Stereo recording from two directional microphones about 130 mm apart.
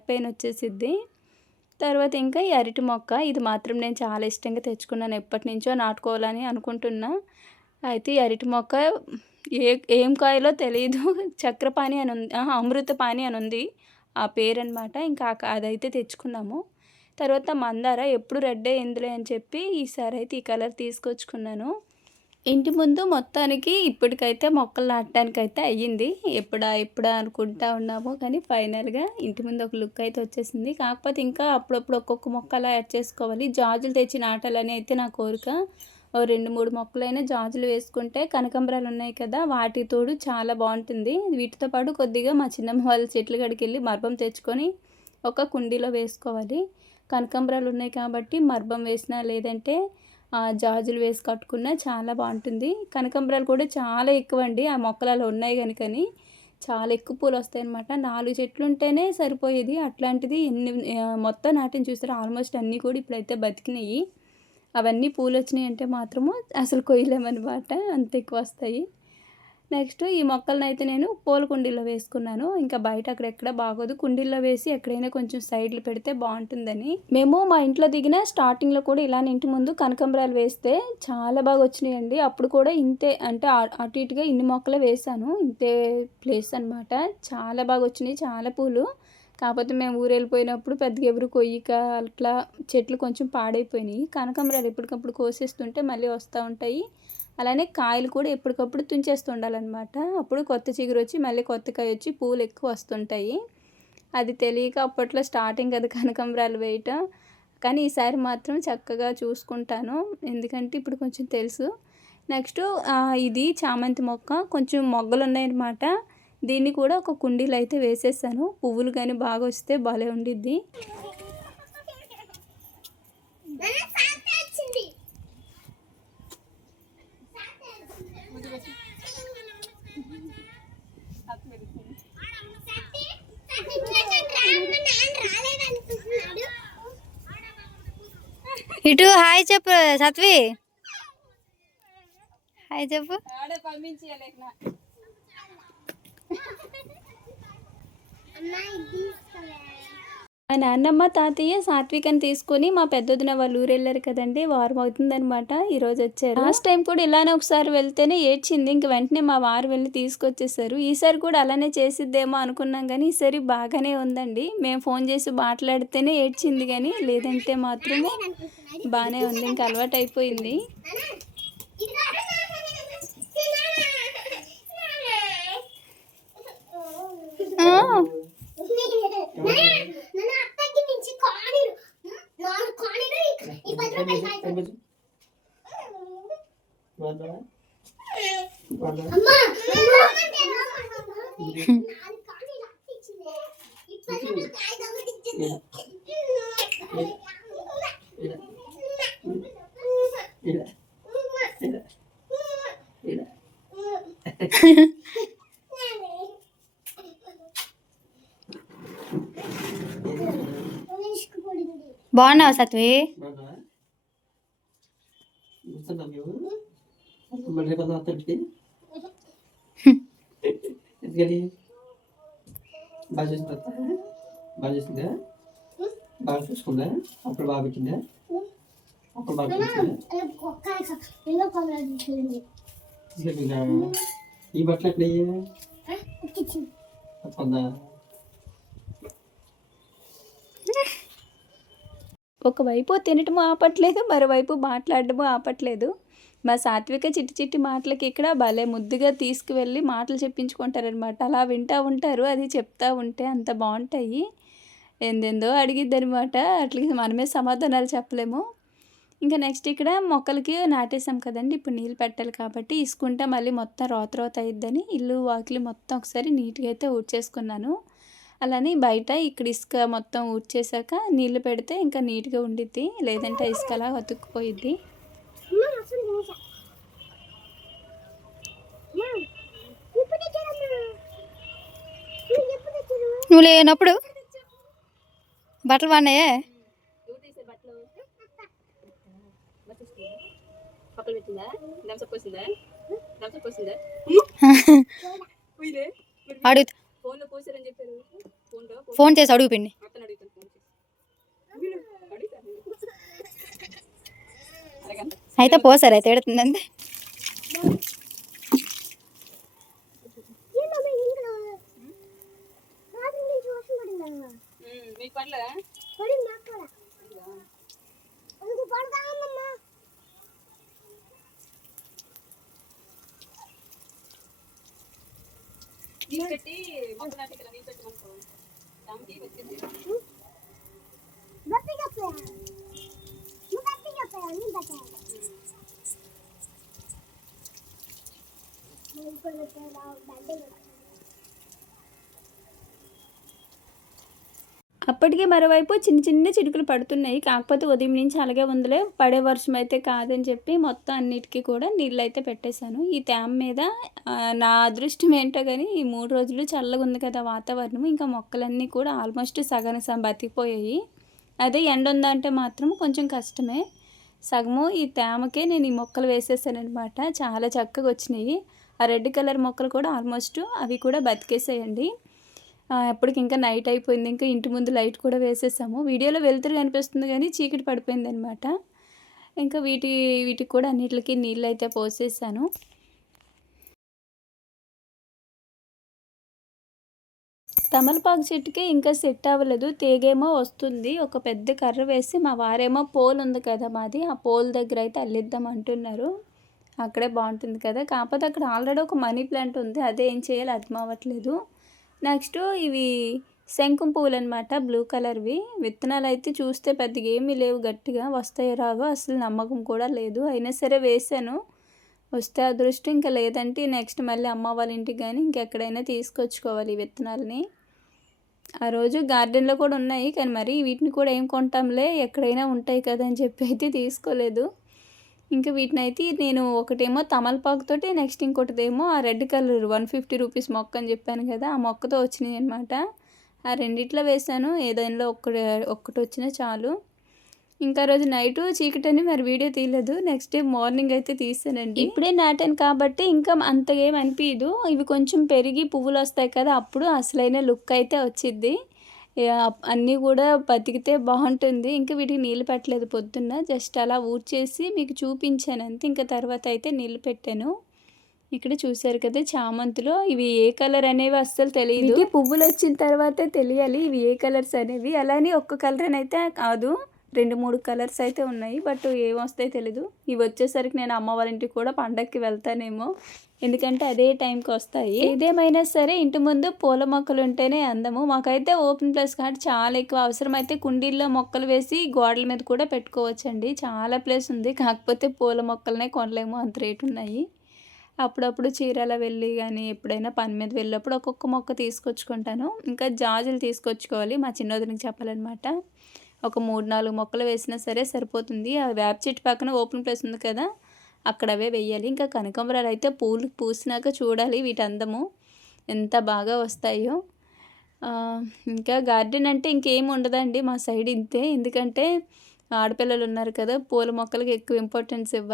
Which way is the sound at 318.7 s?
45° left (ahead or behind).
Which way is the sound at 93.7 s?
30° left (ahead or behind).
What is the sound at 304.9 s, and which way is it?
A woman's voice, 15° right (ahead or behind).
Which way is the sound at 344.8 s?
85° left.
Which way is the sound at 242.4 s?
40° left (ahead or behind).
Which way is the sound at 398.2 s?
30° left (ahead or behind).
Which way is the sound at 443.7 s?
50° left (ahead or behind).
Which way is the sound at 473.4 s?
30° left (ahead or behind).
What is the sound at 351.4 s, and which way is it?
A woman's voice, 45° left (ahead or behind).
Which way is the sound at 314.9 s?
Centre (ahead or behind).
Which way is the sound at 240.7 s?
15° right (ahead or behind).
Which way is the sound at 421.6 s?
25° left (ahead or behind).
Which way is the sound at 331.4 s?
10° right (ahead or behind).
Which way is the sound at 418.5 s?
25° left (ahead or behind).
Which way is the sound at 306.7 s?
65° right (ahead or behind).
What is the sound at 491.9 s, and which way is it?
A woman's voice, 20° left (ahead or behind).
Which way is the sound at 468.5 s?
10° left (ahead or behind).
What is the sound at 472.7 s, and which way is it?
Speech, centre (ahead or behind).